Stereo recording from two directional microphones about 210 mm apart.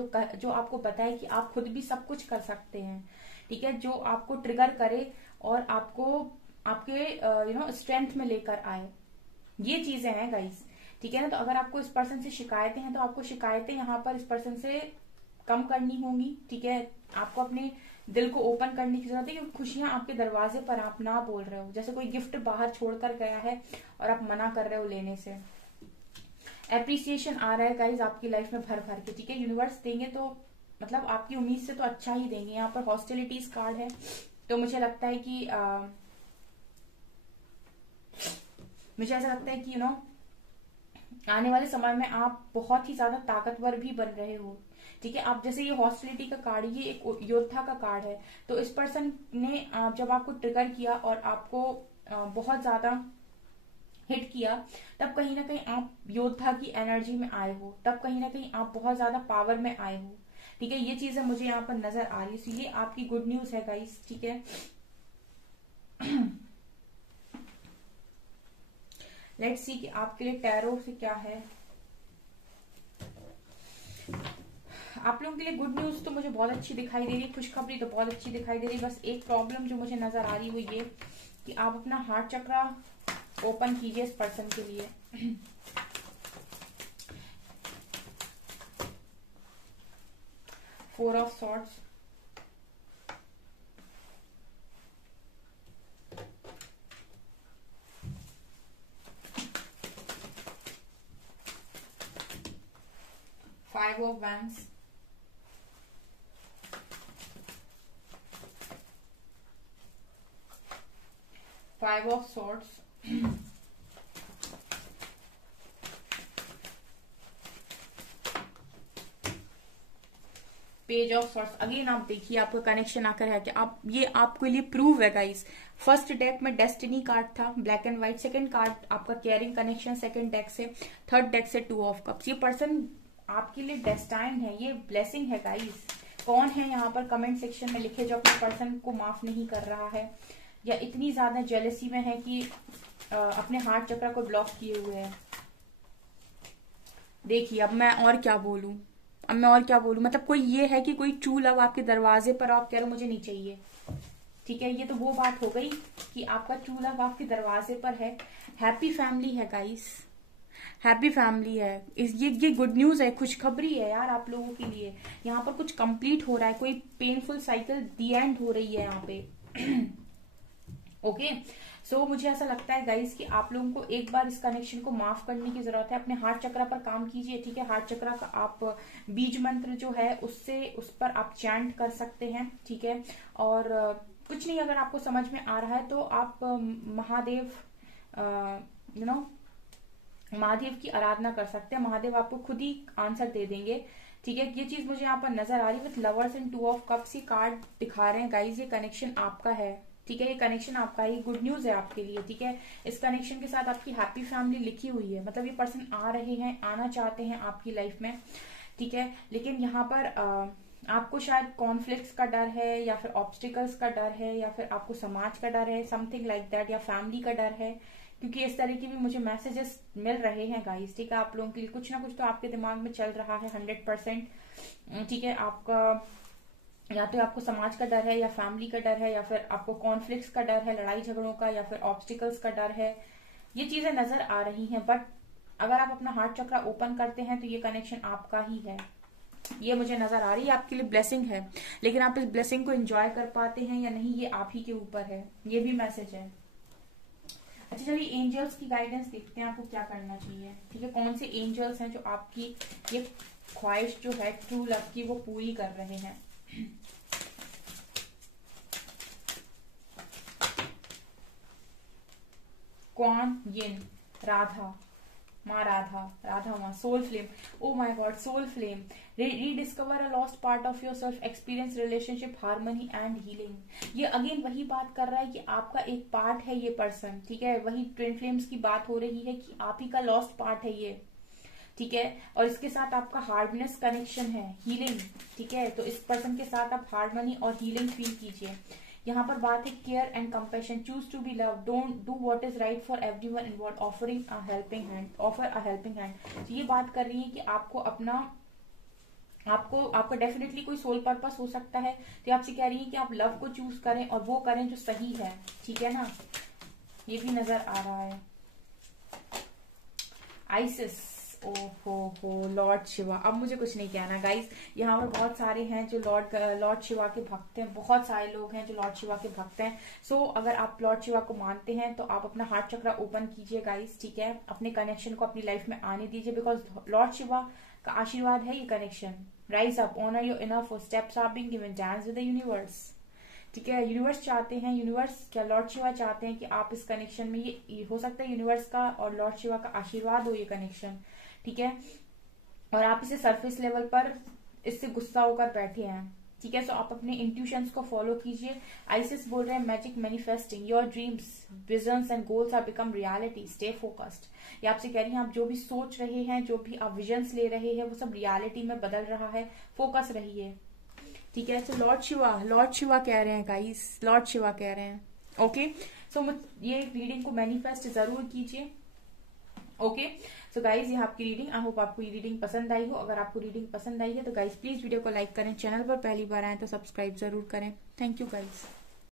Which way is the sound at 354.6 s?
40° right (ahead or behind).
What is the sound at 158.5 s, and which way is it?
A woman's voice, 50° right (ahead or behind).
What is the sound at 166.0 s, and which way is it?
Speech, 55° right (ahead or behind).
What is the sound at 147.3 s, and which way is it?
A woman's voice, 50° right (ahead or behind).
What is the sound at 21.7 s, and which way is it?
Speech, 40° right (ahead or behind).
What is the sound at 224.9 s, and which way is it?
Speech, 40° right (ahead or behind).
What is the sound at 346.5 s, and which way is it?
A woman's voice, 40° right (ahead or behind).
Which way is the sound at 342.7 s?
40° right (ahead or behind).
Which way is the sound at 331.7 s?
40° right (ahead or behind).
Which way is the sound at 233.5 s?
40° right (ahead or behind).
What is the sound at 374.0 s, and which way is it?
A woman's voice, 50° right (ahead or behind).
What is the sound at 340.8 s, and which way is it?
Speech, 45° right (ahead or behind).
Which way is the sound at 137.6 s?
40° right (ahead or behind).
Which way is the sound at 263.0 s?
40° right (ahead or behind).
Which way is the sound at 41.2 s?
40° right (ahead or behind).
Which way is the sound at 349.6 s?
40° right (ahead or behind).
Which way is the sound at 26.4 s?
45° right (ahead or behind).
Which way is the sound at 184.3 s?
40° right (ahead or behind).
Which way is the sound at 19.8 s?
45° right (ahead or behind).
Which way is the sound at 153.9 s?
Centre (ahead or behind).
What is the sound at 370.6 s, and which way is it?
A woman's voice, 45° right (ahead or behind).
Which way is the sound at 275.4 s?
40° right (ahead or behind).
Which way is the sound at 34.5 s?
45° right (ahead or behind).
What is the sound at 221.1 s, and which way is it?
Speech, 40° right (ahead or behind).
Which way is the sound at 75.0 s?
45° right (ahead or behind).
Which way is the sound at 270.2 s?
40° right (ahead or behind).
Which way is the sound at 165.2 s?
45° right (ahead or behind).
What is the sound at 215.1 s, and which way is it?
Speech, 40° right (ahead or behind).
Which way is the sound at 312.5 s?
50° right (ahead or behind).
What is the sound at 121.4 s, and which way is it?
A woman's voice, 35° right (ahead or behind).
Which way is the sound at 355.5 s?
40° right (ahead or behind).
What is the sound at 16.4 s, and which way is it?
Speech, 40° right (ahead or behind).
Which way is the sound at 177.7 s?
45° right (ahead or behind).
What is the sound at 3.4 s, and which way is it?
A woman's voice, 45° right (ahead or behind).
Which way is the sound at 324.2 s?
40° right (ahead or behind).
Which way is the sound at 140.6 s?
40° right (ahead or behind).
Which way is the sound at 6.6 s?
45° right (ahead or behind).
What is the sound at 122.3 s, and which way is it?
A woman's voice, 50° right (ahead or behind).